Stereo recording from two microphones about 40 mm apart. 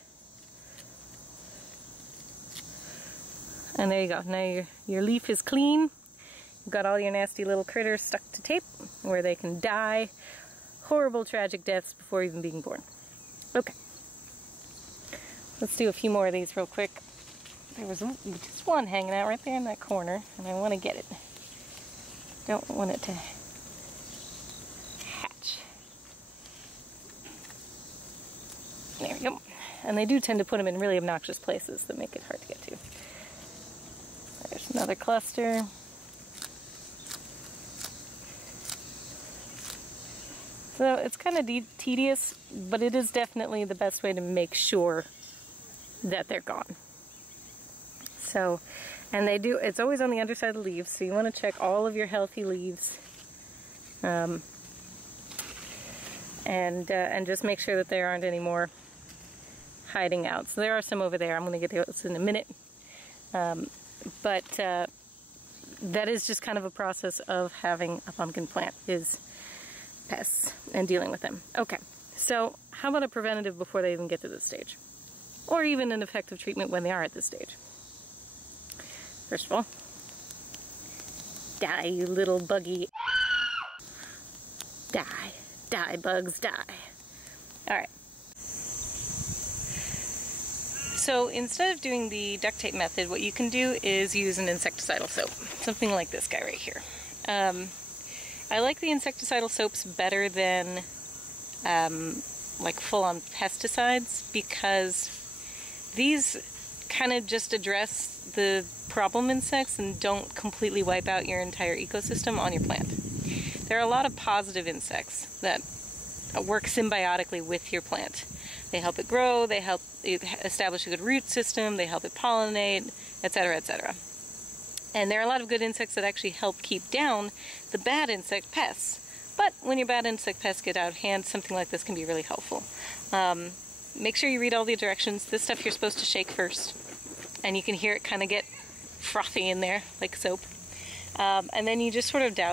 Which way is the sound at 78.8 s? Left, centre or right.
Right.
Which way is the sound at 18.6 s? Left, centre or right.
Right.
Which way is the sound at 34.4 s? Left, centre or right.
Centre.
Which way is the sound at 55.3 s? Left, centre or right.
Right.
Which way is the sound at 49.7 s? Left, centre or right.
Right.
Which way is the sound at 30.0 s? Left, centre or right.
Right.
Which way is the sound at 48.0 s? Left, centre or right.
Right.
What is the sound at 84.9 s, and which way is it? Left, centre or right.
Speech, right.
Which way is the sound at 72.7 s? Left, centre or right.
Right.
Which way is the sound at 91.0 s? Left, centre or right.
Centre.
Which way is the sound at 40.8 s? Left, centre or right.
Right.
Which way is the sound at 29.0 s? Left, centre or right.
Centre.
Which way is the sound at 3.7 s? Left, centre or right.
Right.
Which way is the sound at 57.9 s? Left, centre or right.
Right.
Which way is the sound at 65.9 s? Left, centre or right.
Right.